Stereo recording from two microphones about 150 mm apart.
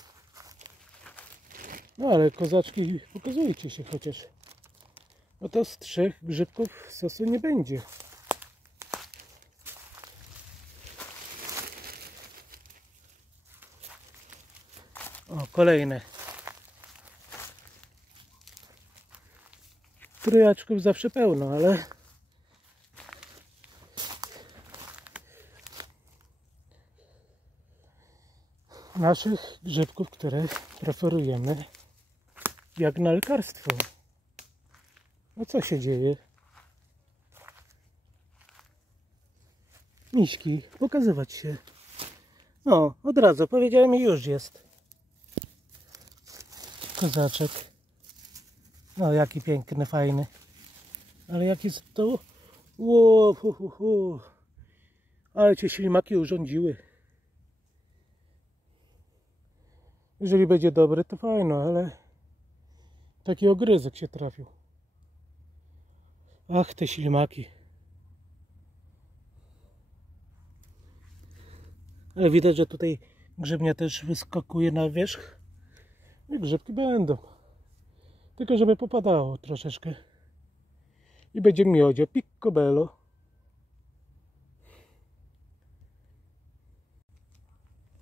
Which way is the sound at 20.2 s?
15° right (ahead or behind).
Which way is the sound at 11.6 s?
90° right.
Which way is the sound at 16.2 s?
15° right (ahead or behind).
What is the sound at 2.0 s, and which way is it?
Speech, 30° right (ahead or behind).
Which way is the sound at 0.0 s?
20° right (ahead or behind).